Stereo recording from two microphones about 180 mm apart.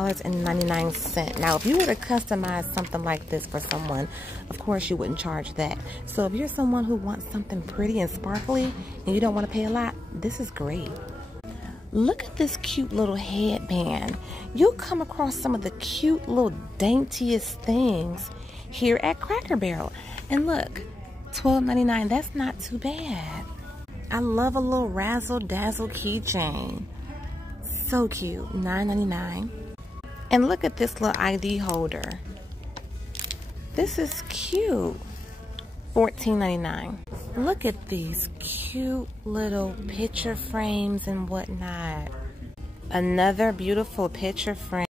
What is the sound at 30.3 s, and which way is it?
A woman's voice, centre (ahead or behind).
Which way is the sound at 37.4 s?
10° right (ahead or behind).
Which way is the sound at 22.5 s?
5° right (ahead or behind).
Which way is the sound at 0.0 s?
Centre (ahead or behind).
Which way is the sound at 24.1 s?
15° right (ahead or behind).